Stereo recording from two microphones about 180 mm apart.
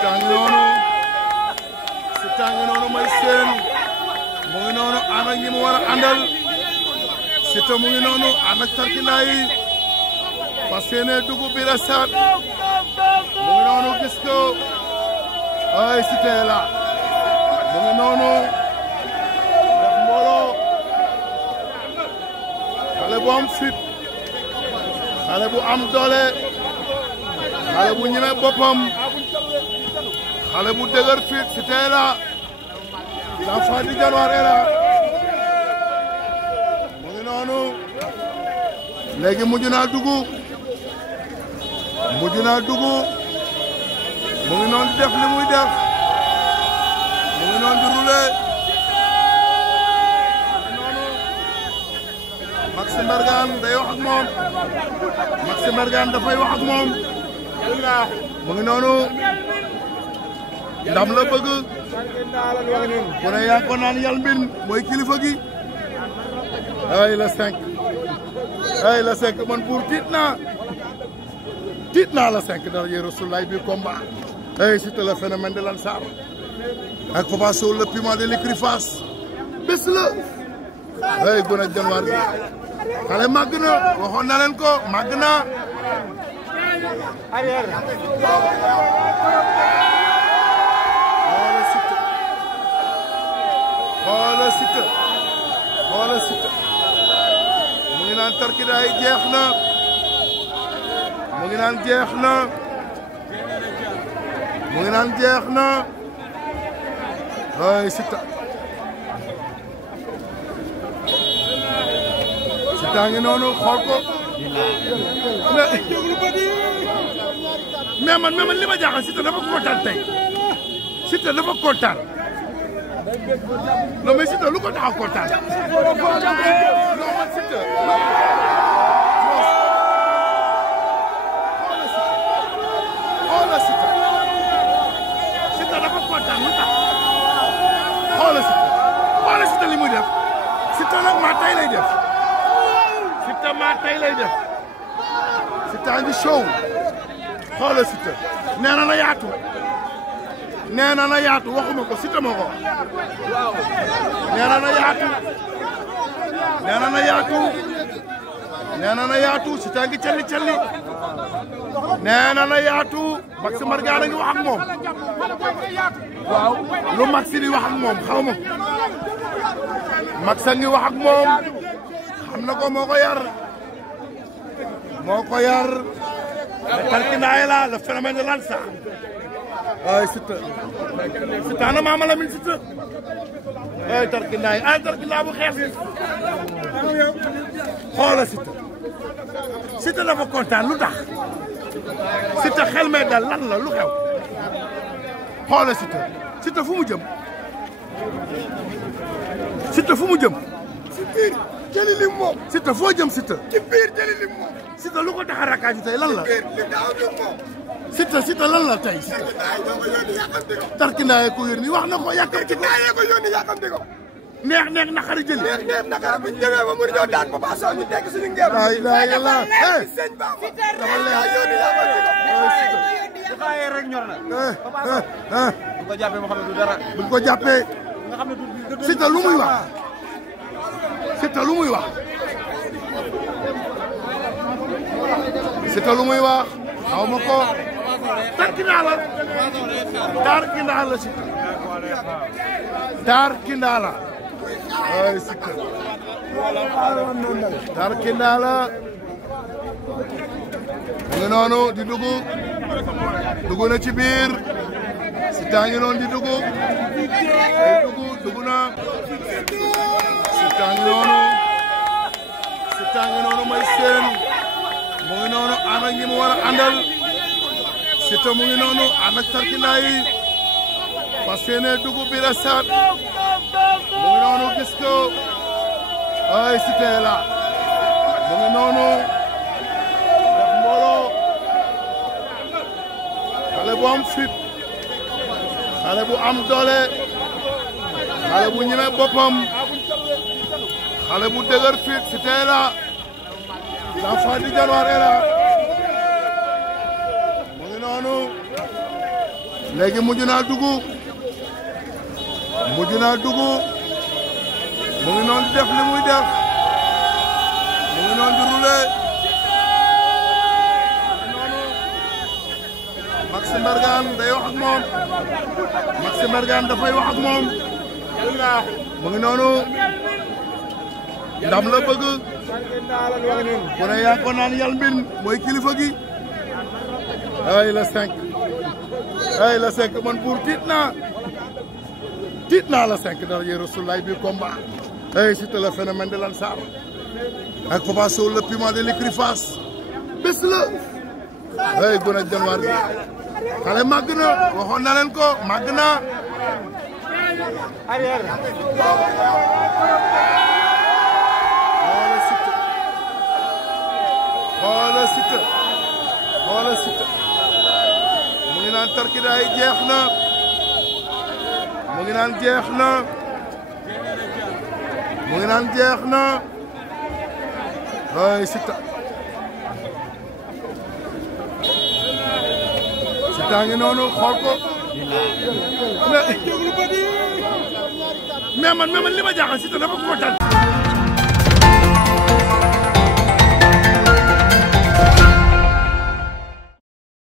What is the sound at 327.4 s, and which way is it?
A man's voice, 10° left (ahead or behind).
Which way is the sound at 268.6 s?
10° right (ahead or behind).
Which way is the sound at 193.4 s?
15° right (ahead or behind).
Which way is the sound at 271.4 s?
Centre (ahead or behind).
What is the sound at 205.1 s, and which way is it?
Speech, 10° left (ahead or behind).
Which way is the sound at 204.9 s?
15° left (ahead or behind).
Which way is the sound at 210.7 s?
25° left (ahead or behind).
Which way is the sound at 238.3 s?
5° right (ahead or behind).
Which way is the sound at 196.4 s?
15° left (ahead or behind).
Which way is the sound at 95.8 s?
10° left (ahead or behind).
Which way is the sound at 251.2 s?
Centre (ahead or behind).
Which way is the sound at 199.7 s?
15° left (ahead or behind).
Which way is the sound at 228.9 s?
20° left (ahead or behind).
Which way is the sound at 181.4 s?
10° left (ahead or behind).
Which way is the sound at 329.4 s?
5° left (ahead or behind).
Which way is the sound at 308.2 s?
10° left (ahead or behind).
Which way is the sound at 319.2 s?
5° left (ahead or behind).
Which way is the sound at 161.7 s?
15° right (ahead or behind).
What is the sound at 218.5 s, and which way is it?
Speech, 20° left (ahead or behind).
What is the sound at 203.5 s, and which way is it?
A man's voice, 50° right (ahead or behind).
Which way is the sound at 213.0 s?
30° right (ahead or behind).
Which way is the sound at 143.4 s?
5° left (ahead or behind).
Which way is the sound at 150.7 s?
10° left (ahead or behind).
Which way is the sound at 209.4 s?
80° right.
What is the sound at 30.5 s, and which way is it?
Speech, centre (ahead or behind).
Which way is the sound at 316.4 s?
5° left (ahead or behind).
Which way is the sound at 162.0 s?
5° left (ahead or behind).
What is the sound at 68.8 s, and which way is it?
A man's voice, 5° left (ahead or behind).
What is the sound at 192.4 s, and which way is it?
Speech, centre (ahead or behind).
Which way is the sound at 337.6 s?
5° left (ahead or behind).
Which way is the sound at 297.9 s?
15° left (ahead or behind).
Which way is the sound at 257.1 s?
70° left (ahead or behind).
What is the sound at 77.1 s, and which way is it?
A man's voice, 5° left (ahead or behind).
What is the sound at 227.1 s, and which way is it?
Speech, 20° left (ahead or behind).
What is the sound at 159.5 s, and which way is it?
Speech, centre (ahead or behind).